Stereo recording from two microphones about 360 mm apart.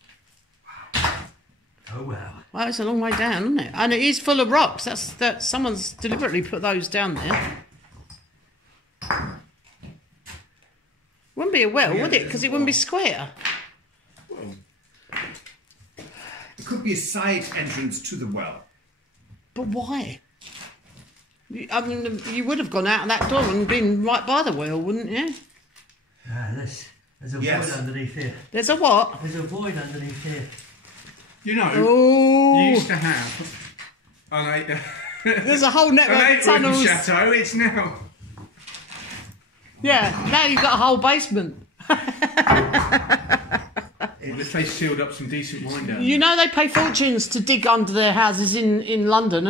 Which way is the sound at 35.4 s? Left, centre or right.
Centre.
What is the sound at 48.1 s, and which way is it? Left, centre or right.
Speech, centre.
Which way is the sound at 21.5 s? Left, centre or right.
Centre.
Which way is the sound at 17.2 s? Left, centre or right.
Right.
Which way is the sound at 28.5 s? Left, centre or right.
Centre.